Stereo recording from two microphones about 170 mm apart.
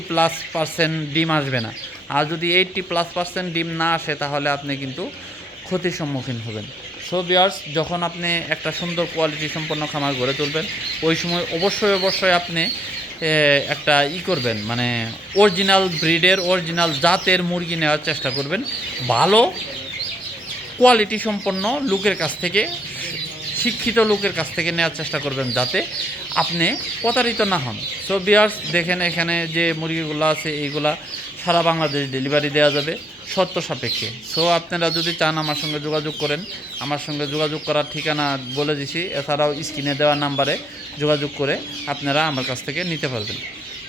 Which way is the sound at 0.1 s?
10° left (ahead or behind).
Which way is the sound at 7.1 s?
20° left (ahead or behind).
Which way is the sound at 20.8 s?
5° left (ahead or behind).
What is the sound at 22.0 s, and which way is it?
A man's voice, 5° left (ahead or behind).